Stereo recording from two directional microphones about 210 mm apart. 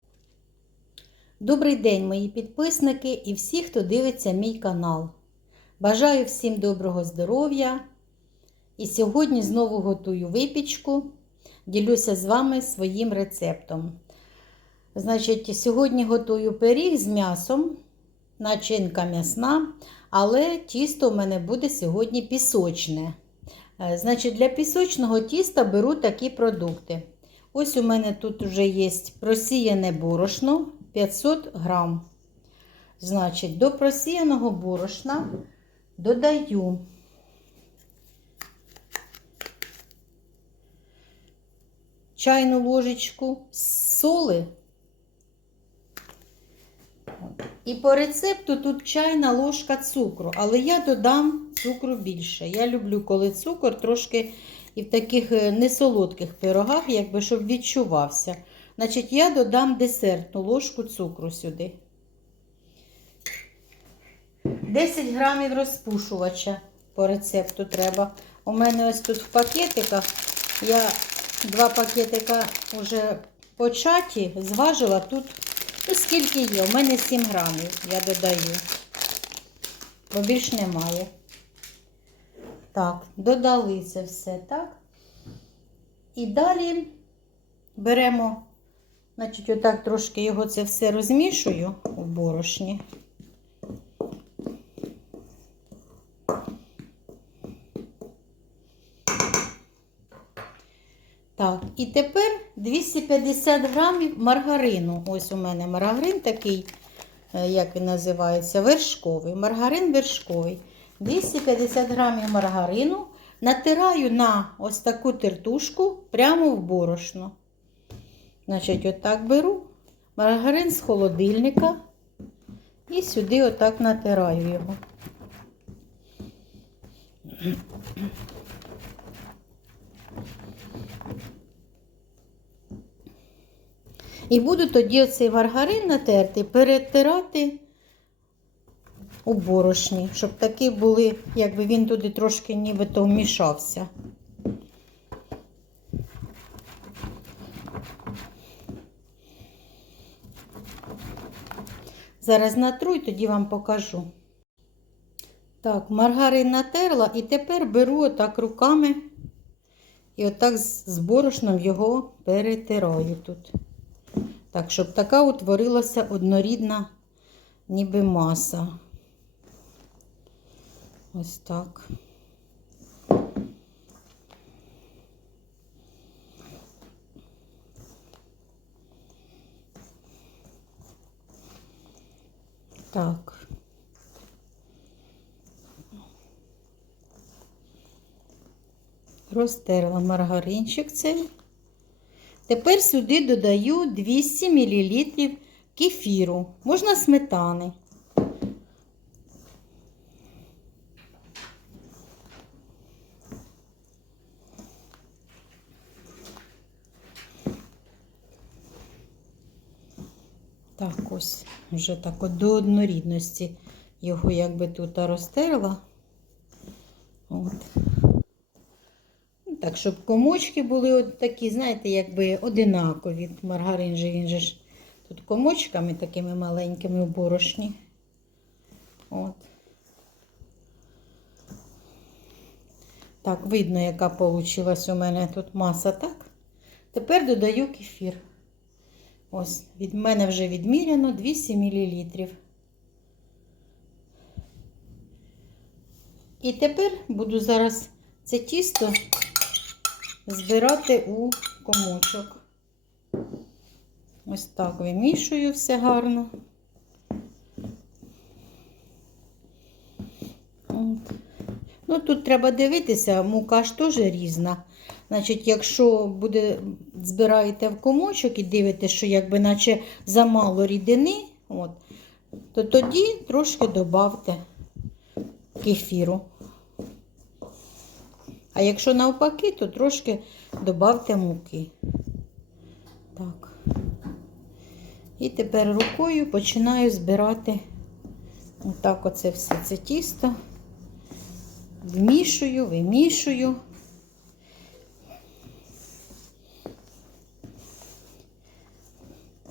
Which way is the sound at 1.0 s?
25° left (ahead or behind).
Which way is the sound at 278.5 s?
50° left (ahead or behind).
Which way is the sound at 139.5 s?
30° left (ahead or behind).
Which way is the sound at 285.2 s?
40° left (ahead or behind).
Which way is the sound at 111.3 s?
25° left (ahead or behind).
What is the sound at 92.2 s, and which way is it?
Speech, 40° left (ahead or behind).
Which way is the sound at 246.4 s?
35° left (ahead or behind).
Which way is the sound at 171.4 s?
45° left (ahead or behind).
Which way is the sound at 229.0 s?
45° left (ahead or behind).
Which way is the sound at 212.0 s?
45° left (ahead or behind).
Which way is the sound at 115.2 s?
35° left (ahead or behind).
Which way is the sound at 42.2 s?
35° left (ahead or behind).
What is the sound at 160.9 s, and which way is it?
Speech, 35° left (ahead or behind).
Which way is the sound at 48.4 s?
35° left (ahead or behind).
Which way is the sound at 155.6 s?
40° left (ahead or behind).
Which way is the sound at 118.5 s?
40° left (ahead or behind).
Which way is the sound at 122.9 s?
35° left (ahead or behind).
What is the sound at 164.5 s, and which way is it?
Speech, 45° left (ahead or behind).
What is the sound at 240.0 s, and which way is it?
A woman's voice, 50° left (ahead or behind).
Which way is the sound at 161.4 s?
40° left (ahead or behind).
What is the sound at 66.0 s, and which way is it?
Speech, 15° left (ahead or behind).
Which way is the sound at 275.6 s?
50° left (ahead or behind).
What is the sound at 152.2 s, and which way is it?
Speech, 30° left (ahead or behind).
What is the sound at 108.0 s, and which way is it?
Speech, 40° left (ahead or behind).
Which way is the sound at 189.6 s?
45° left (ahead or behind).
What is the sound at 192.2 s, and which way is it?
A woman's voice, 40° left (ahead or behind).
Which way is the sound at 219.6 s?
50° left (ahead or behind).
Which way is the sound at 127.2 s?
35° left (ahead or behind).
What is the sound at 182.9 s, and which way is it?
Speech, 45° left (ahead or behind).